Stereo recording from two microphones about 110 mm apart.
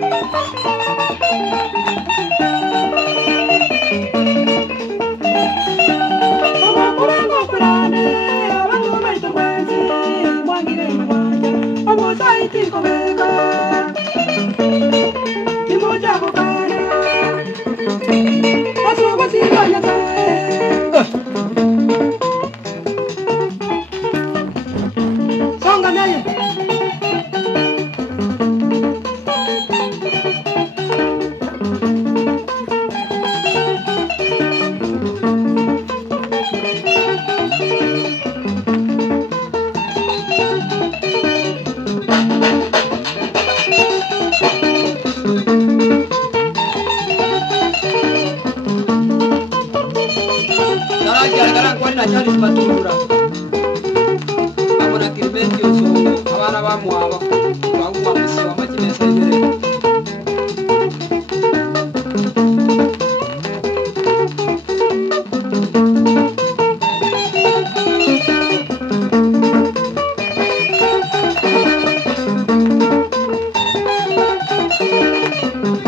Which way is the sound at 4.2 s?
30° left (ahead or behind).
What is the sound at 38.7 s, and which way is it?
Music, 40° left (ahead or behind).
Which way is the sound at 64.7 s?
50° left (ahead or behind).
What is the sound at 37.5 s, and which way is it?
Music, 35° left (ahead or behind).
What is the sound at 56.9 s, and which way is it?
Music, 45° left (ahead or behind).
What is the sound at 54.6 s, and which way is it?
Music, 50° left (ahead or behind).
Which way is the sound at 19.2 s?
20° left (ahead or behind).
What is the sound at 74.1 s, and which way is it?
Music, 45° left (ahead or behind).